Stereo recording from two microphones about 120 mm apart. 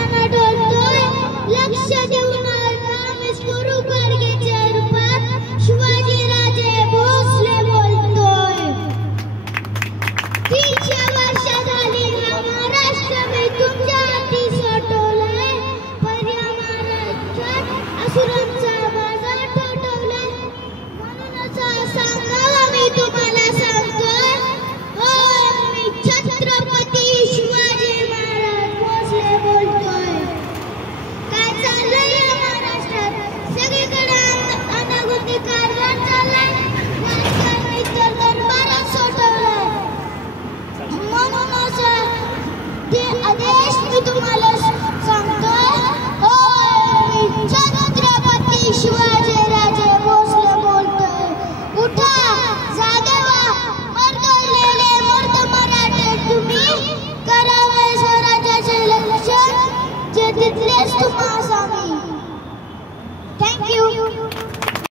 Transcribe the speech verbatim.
लक्ष देऊन सुरू करण्याच्या रूपात शिवाजीराजे भोसले बोलतोय. तीनशे वर्ष झाली महाराष्ट्र मी तुमच्या हाती सोटवलाय, पण या महाराष्ट्रात असुरांचा बाजार ठोठवलाय. म्हणूनच सांगावं मी तुम्हाला सांगतोय, हो मी छत्रपती शिवाजी महाराज भोसले बोलतोय. काय चाललंय या महाराष्ट्रात? सगळीकडे अनागोंदी कारभार चाललाय, राजकारणी तर दरबारात सोडवलाय. म्हणूनच ते आदेश मी तुम्हाला सांगतोय, हो मी छत्रपती शिवाजी राजे भोसले बोलतोय. उठा, जागे व्हा, मरगळलेले मर्द मराठे तुम्ही, करावे स्वराज्याचे लक्षण जे तिथलेच तुम्हा सांगी. थँक्यू.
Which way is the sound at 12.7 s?
Centre (ahead or behind).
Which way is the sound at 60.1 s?
30° right (ahead or behind).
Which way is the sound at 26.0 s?
50° right (ahead or behind).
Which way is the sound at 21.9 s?
45° right (ahead or behind).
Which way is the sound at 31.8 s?
85° right.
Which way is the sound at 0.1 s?
40° right (ahead or behind).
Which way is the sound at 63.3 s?
25° right (ahead or behind).